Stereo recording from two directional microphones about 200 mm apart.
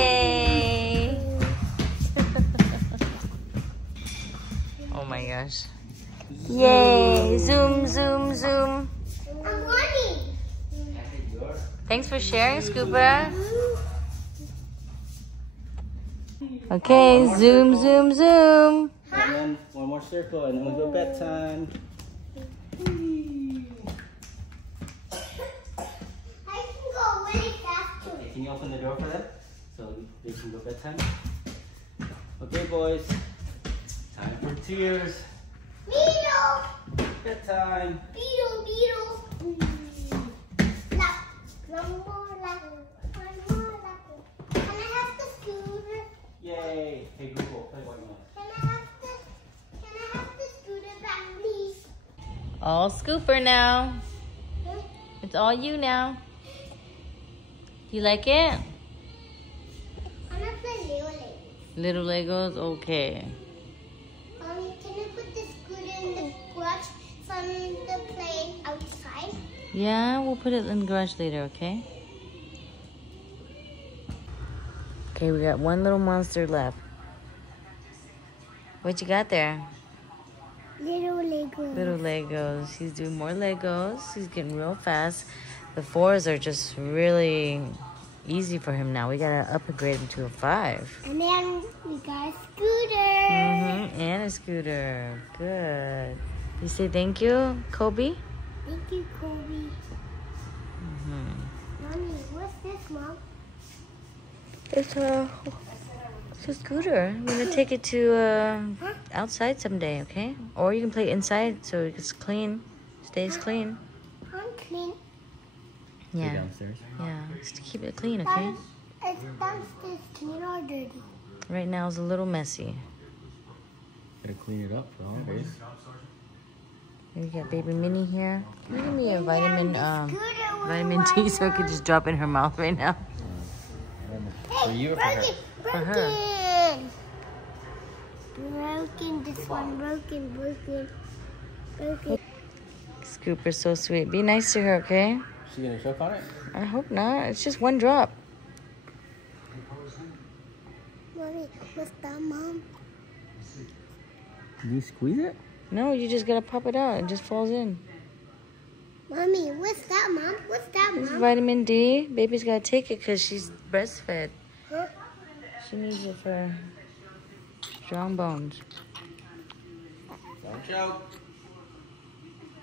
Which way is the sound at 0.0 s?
5° left (ahead or behind).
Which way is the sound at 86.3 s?
Centre (ahead or behind).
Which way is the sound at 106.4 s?
15° right (ahead or behind).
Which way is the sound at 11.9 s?
5° left (ahead or behind).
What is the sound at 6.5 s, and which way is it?
Speech, 10° left (ahead or behind).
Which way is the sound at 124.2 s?
55° right (ahead or behind).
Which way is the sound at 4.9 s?
5° left (ahead or behind).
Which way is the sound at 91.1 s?
15° right (ahead or behind).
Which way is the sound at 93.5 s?
5° left (ahead or behind).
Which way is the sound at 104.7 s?
45° right (ahead or behind).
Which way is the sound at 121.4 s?
Centre (ahead or behind).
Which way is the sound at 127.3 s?
10° left (ahead or behind).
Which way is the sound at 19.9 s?
35° left (ahead or behind).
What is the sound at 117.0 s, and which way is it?
A woman's voice, 5° right (ahead or behind).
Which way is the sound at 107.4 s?
Centre (ahead or behind).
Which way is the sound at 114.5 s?
15° right (ahead or behind).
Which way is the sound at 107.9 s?
Centre (ahead or behind).